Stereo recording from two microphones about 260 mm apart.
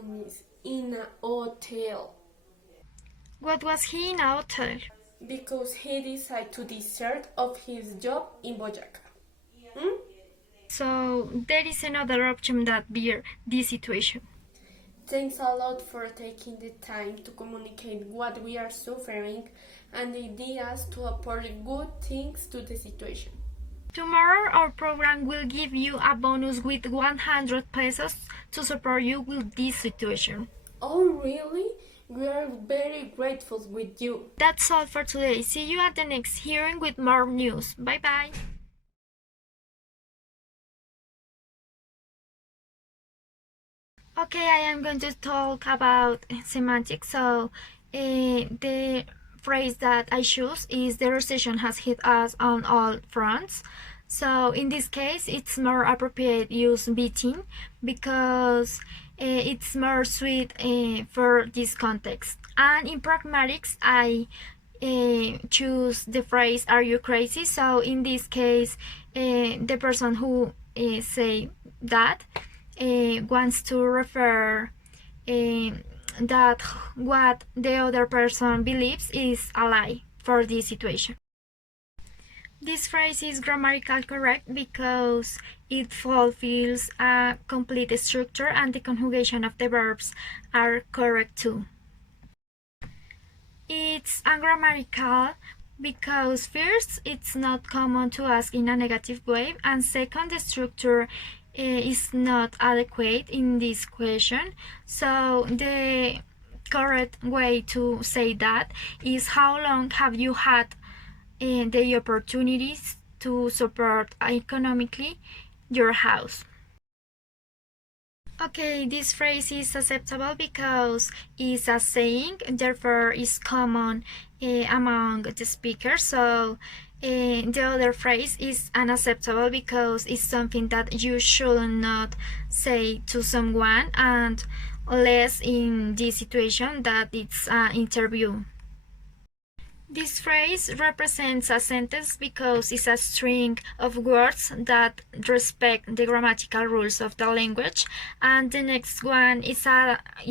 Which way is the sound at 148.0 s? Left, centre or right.
Left.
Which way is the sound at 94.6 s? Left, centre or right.
Left.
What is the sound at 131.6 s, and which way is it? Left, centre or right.
Speech, left.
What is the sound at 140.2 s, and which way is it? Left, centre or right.
Speech, left.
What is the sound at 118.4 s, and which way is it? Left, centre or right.
Speech, left.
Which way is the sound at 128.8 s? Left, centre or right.
Left.